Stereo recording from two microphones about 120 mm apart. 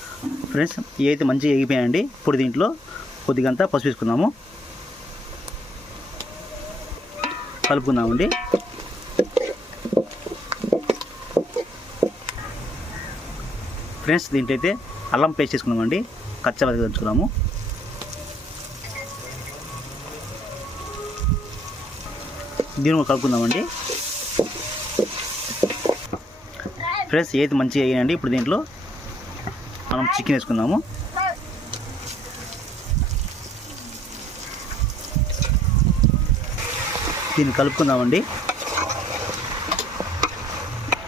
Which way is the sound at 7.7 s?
Centre (ahead or behind).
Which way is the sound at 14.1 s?
Centre (ahead or behind).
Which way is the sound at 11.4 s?
30° right (ahead or behind).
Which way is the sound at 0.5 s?
5° right (ahead or behind).